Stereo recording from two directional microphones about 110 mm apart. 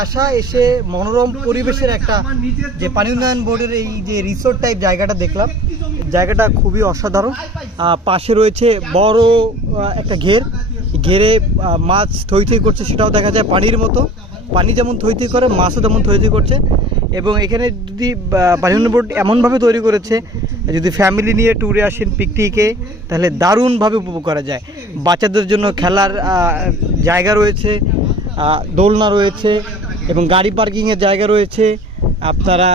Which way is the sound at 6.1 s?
25° right (ahead or behind).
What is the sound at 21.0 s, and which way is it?
Speech, 25° right (ahead or behind).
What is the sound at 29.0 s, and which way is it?
Speech, 45° right (ahead or behind).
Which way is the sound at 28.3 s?
55° right (ahead or behind).